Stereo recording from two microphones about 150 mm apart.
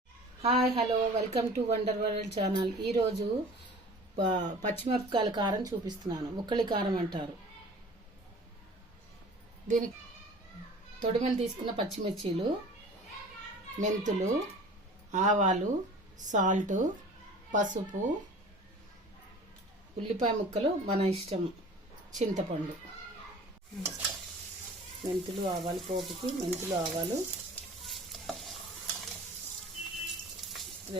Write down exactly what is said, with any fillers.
Hi hello welcome to wonder world channel. ఈరోజు పచ్చిమిరపకాయల కారం చూపిస్తున్నాను. ముక్కలి కారం అంటారు దీనికి. తొడిమెలు తీసుకున్న పచ్చిమిర్చీలు, మెంతులు, ఆవాలు, సాల్ట్, పసుపు, ఉల్లిపాయ ముక్కలు మన ఇష్టం, చింతపండు. మెంతులు ఆవాలు పోపుకి మెంతులు ఆవాలు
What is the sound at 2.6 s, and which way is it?
Speech, 25° right (ahead or behind).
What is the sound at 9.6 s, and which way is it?
A man's voice, 60° right (ahead or behind).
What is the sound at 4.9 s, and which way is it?
Speech, 30° right (ahead or behind).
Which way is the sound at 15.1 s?
55° right (ahead or behind).